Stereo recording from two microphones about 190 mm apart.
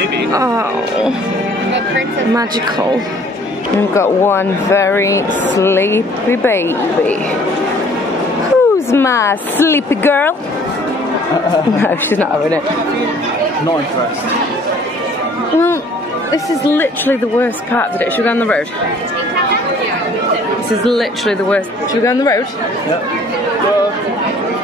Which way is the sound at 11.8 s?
10° left (ahead or behind).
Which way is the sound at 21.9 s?
15° left (ahead or behind).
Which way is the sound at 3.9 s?
15° left (ahead or behind).